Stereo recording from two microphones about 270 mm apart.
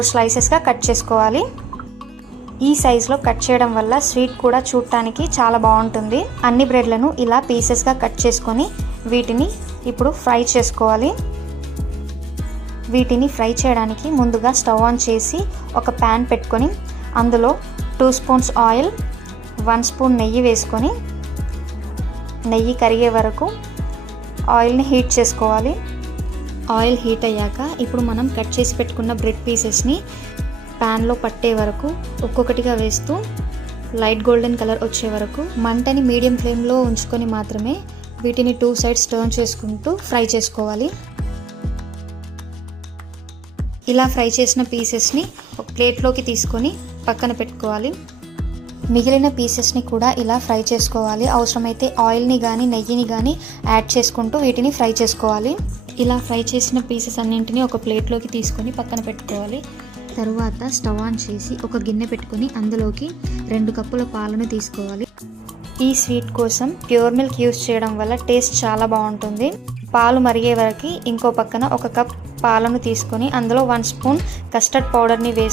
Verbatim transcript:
స్లైసెస్గా cut చేసుకోవాలి. ఈ సైజులో కట్ చేయడం వల్ల స్వీట్ కూడా చూడటానికి చాలా బాగుంటుంది. అన్ని బ్రెడ్లను ఇలా పీసెస్గా కట్ చేసుకొని వీటిని ఇప్పుడు ఫ్రై చేసుకోవాలి. వీటిని ఫ్రై చేయడానికి ముందుగా స్టవ్ ఆన్ చేసి ఒక ప్యాన్ పెట్టుకొని అందులో two spoons oil, one spoon నెయ్యి వేసుకొని నెయ్యి కరిగే వరకు ఆయిల్ని హీట్ చేసుకోవాలి. ఆయిల్ హీట్ అయ్యాక ఇప్పుడు మనం కట్ చేసి పెట్టుకున్న బ్రెడ్ పీసెస్ని ప్యాన్లో పట్టే వరకు ఒక్కొక్కటిగా వేస్తూ లైట్ గోల్డెన్ కలర్ వచ్చే వరకు మంటని మీడియం ఫ్లేమ్లో ఉంచుకొని మాత్రమే వీటిని టూ సైడ్స్ టర్న్ చేసుకుంటూ ఫ్రై చేసుకోవాలి. ఇలా ఫ్రై చేసిన పీసెస్ని ఒక ప్లేట్లోకి తీసుకొని పక్కన పెట్టుకోవాలి. మిగిలిన పీసెస్ని కూడా ఇలా ఫ్రై చేసుకోవాలి. అవసరమైతే ఆయిల్ని కానీ నెయ్యిని కానీ యాడ్ చేసుకుంటూ వీటిని ఫ్రై చేసుకోవాలి. ఇలా ఫ్రై చేసిన పీసెస్ అన్నింటినీ ఒక ప్లేట్లోకి తీసుకొని పక్కన పెట్టుకోవాలి. తరువాత స్టవ్ ఆన్ చేసి ఒక గిన్నె పెట్టుకొని అందులోకి రెండు కప్పుల పాలను తీసుకోవాలి. ఈ స్వీట్ కోసం ప్యూర్ మిల్క్ యూస్ చేయడం వల్ల టేస్ట్ చాలా బాగుంటుంది. పాలు మరిగే వరకు ఇంకో పక్కన ఒక కప్ పాలను తీసుకొని అందులో వన్ స్పూన్ కస్టర్డ్ పౌడర్ని వేసి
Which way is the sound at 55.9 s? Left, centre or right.
Centre.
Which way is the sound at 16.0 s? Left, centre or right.
Centre.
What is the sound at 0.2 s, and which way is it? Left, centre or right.
A woman's voice, centre.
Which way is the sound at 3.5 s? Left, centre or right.
Centre.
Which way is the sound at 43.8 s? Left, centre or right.
Centre.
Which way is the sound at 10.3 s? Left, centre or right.
Centre.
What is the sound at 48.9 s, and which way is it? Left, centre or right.
A woman's voice, centre.